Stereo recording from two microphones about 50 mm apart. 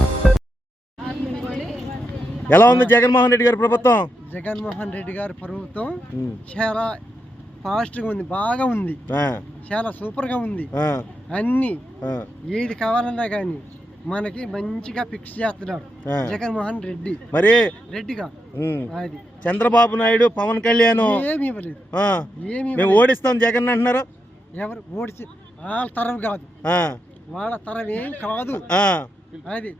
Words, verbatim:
ఎలా ఉంది జగన్మోహన్ రెడ్డి గారి ప్రభుత్వం? జగన్మోహన్ రెడ్డి గారి ప్రభుత్వం చాలా ఫాస్ట్ గా ఉంది, బాగా ఉంది, చాలా సూపర్ గా ఉంది. అన్ని ఏది కావాలన్నా గానీ మనకి మంచిగా ఫిక్స్ చేస్తున్నాడు జగన్మోహన్ రెడ్డి. మరి రెడ్డిగా అది చంద్రబాబు నాయుడు, పవన్ కళ్యాణ్ ఏమి ఇవ్వలేదు, ఏమి ఓడిస్తాం జగన్ అంటున్నారు. ఎవరు ఓడిచి వాళ్ళ తరం కాదు, వాళ్ళ తరం ఏం కాదు. అది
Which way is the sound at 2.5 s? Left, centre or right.
Left.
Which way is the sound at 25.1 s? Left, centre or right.
Left.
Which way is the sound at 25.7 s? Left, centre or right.
Left.